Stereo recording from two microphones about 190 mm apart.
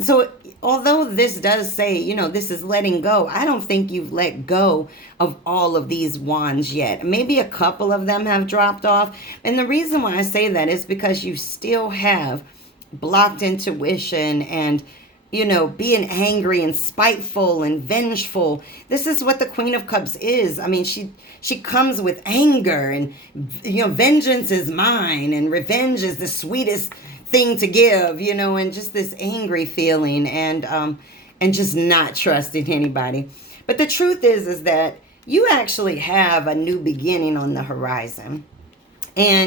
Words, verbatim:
So although this does say, you know, this is letting go, I don't think you've let go of all of these wands yet. Maybe a couple of them have dropped off. And the reason why I say that is because you still have blocked intuition and, you know, being angry and spiteful and vengeful. This is what the Queen of Cups is. I mean, she she comes with anger and, you know, vengeance is mine and revenge is the sweetest thing to give, you know, and just this angry feeling and um and just not trusting anybody. But the truth is, is that you actually have a new beginning on the horizon. And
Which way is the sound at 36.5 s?
50° left (ahead or behind).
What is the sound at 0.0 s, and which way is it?
Speech, 50° left (ahead or behind).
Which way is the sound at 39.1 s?
50° left (ahead or behind).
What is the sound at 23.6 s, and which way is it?
Speech, 55° left (ahead or behind).